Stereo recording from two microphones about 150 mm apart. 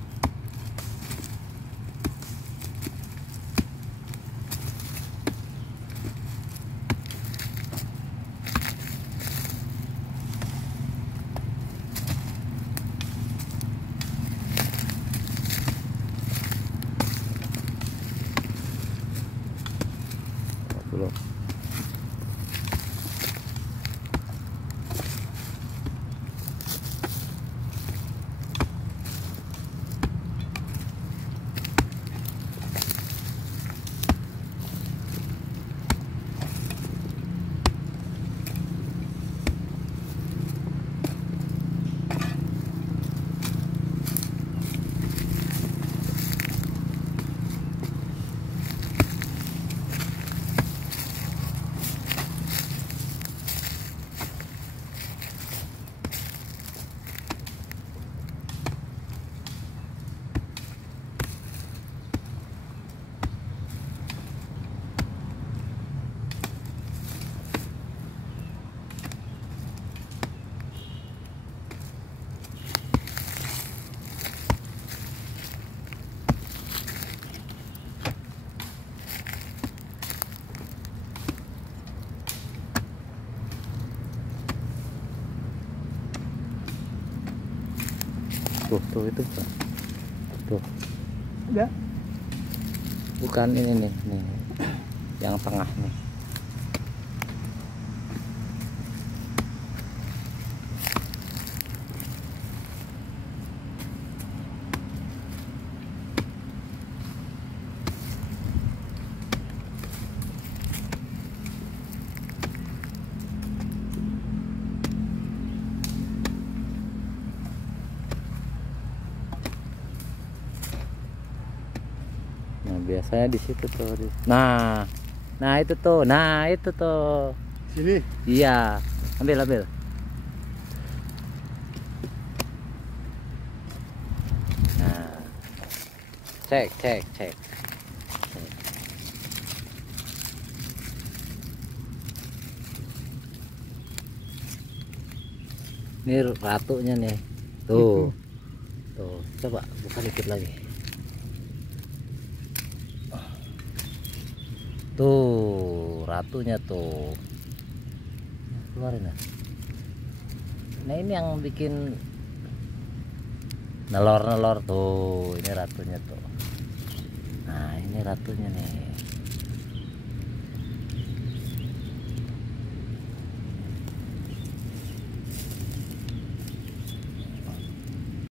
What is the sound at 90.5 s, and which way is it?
Speech, 35° right (ahead or behind).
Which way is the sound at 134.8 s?
10° left (ahead or behind).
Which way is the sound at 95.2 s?
25° right (ahead or behind).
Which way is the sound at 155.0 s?
Centre (ahead or behind).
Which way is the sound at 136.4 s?
Centre (ahead or behind).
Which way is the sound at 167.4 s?
Centre (ahead or behind).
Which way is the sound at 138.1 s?
50° left (ahead or behind).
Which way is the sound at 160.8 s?
5° right (ahead or behind).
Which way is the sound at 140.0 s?
10° right (ahead or behind).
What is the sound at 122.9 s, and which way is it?
Speech, 15° right (ahead or behind).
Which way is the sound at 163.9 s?
5° right (ahead or behind).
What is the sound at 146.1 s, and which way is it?
Speech, centre (ahead or behind).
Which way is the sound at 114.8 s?
5° right (ahead or behind).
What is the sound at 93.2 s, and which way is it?
Speech, 25° right (ahead or behind).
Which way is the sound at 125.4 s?
15° right (ahead or behind).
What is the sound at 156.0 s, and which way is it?
Speech, centre (ahead or behind).